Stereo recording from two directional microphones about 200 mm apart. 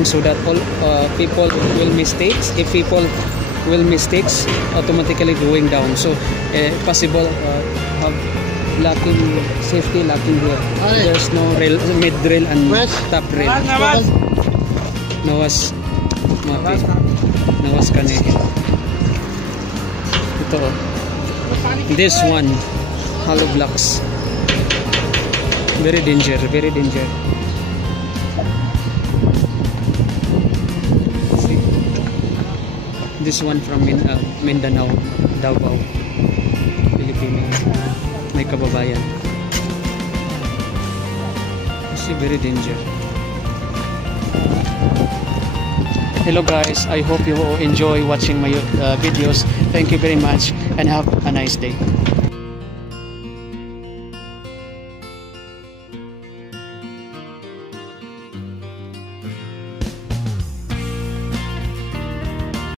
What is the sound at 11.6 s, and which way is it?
Speech, 45° left (ahead or behind).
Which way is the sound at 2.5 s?
60° left (ahead or behind).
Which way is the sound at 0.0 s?
60° left (ahead or behind).